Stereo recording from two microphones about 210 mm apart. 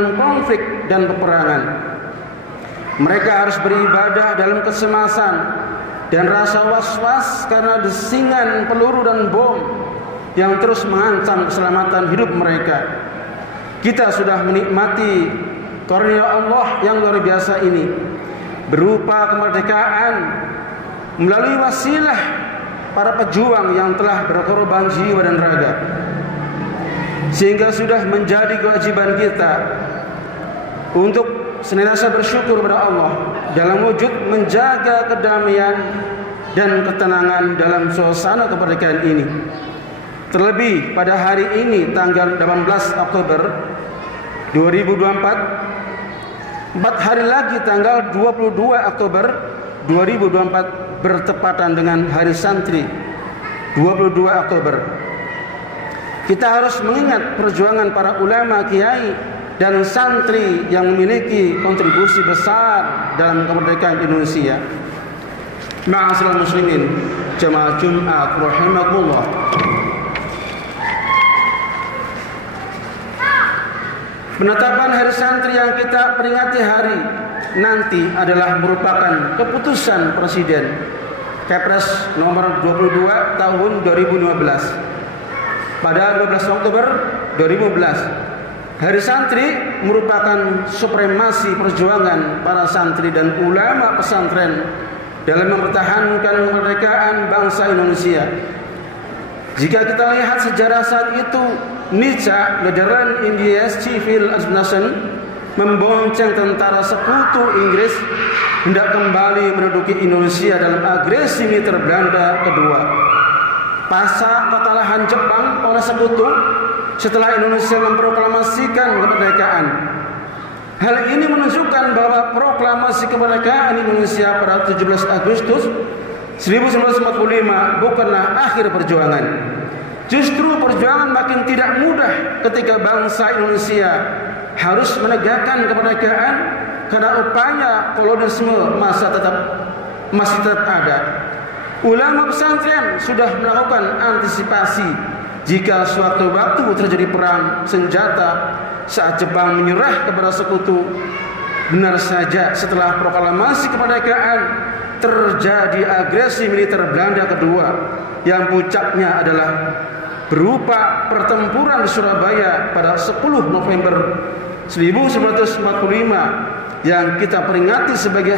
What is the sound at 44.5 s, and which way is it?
A man's voice, 55° left (ahead or behind).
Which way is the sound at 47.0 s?
50° left (ahead or behind).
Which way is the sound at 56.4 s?
55° left (ahead or behind).